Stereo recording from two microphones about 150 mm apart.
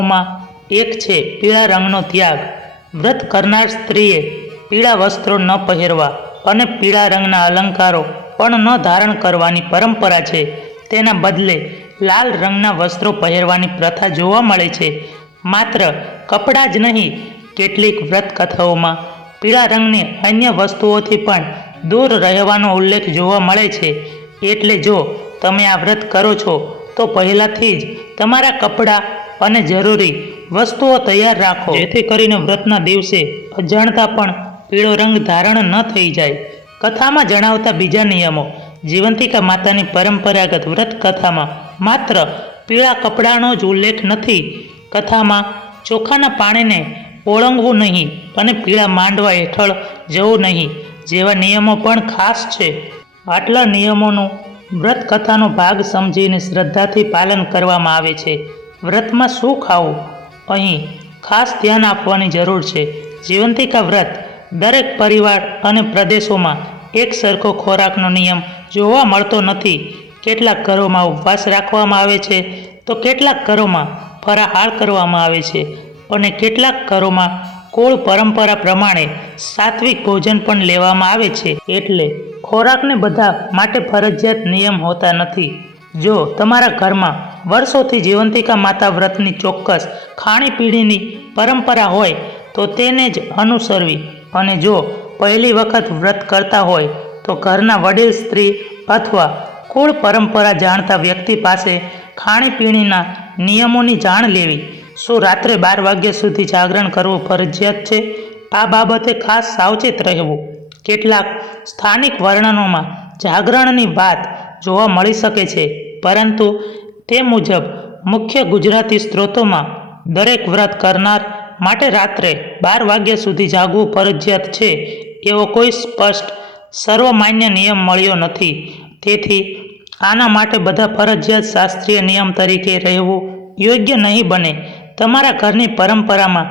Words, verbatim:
એક છે પીળા રંગનો ત્યાગ. વ્રત કરનાર સ્ત્રીએ પીળા વસ્ત્રો ન પહેરવા અને પીળા રંગના અલંકારો પણ ન ધારણ કરવાની પરંપરા છે. તેના બદલે લાલ રંગના વસ્ત્રો પહેરવાની પ્રથા જોવા મળે છે. માત્ર કપડાં જ નહીં, કેટલીક વ્રત કથાઓમાં પીળા રંગને અન્ય વસ્તુઓથી પણ દૂર રહેવાનો ઉલ્લેખ જોવા મળે છે. એટલે જો તમે આ વ્રત કરો છો તો પહેલાંથી જ તમારા કપડાં અને જરૂરી વસ્તુઓ તૈયાર રાખો, જેથી કરીને વ્રતના દિવસે અજાણતા પણ પીળો રંગ ધારણ ન થઈ જાય. કથામાં જણાવતા બીજા નિયમો. જીવંતિકા માતાની પરંપરાગત વ્રત કથામાં માત્ર પીળા કપડાનો જ ઉલ્લેખ નથી. કથામાં ચોખાના પાણીને ઓળંગવું નહીં અને પીળા માંડવા હેઠળ જવું નહીં જેવા નિયમો પણ ખાસ છે. આટલા નિયમોનું વ્રત કથાનો ભાગ સમજીને શ્રદ્ધાથી પાલન કરવામાં આવે છે. વ્રતમાં શું ખાવું, અહીં ખાસ ધ્યાન આપવાની જરૂર છે. જીવંતિકા વ્રત દરેક પરિવાર અને પ્રદેશોમાં એક સરખો ખોરાકનો નિયમ જોવા મળતો નથી. કેટલાક ઘરોમાં ઉપવાસ રાખવામાં આવે છે તો કેટલાક ઘરોમાં ફરાહાર કરવામાં આવે છે અને કેટલાક ઘરોમાં કુળ પરંપરા પ્રમાણે સાત્વિક ભોજન પણ લેવામાં આવે છે. એટલે ખોરાકને બધા માટે ફરજિયાત નિયમ હોતા નથી. જો તમારા ઘરમાં વર્ષોથી જીવંતિકા માતા વ્રતની ચોક્કસ ખાણીપીણીની પરંપરા હોય તો તેને જ અનુસરવી, અને જો પહેલી વખત વ્રત કરતા હોય તો ઘરના વડીલ સ્ત્રી અથવા કુળ પરંપરા જાણતા વ્યક્તિ પાસે ખાણીપીણીના નિયમોની જાણ લેવી. શું રાત્રે બાર વાગ્યા સુધી જાગરણ કરવું ફરજિયાત છે? આ બાબતે ખાસ સાવચેત રહેવું. કેટલાક સ્થાનિક વર્ણનોમાં જાગરણની વાત જોવા મળી શકે છે, પરંતુ તે મુજબ મુખ્ય ગુજરાતી સ્ત્રોતોમાં દરેક વ્રત કરનાર માટે રાત્રે બાર વાગ્યા સુધી જાગવું ફરજિયાત છે એવો કોઈ સ્પષ્ટ સર્વમાન્ય નિયમ મળ્યો નથી. તેથી આના માટે બધા ફરજિયાત શાસ્ત્રીય નિયમ તરીકે રહેવું યોગ્ય નહીં બને. તમારા ઘરની પરંપરામાં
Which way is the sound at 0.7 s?
25° left (ahead or behind).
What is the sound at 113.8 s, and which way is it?
A man's voice, 25° left (ahead or behind).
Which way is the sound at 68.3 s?
30° left (ahead or behind).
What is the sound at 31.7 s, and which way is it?
A man's voice, 40° left (ahead or behind).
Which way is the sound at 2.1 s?
35° left (ahead or behind).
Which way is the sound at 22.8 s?
25° left (ahead or behind).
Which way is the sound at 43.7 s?
35° left (ahead or behind).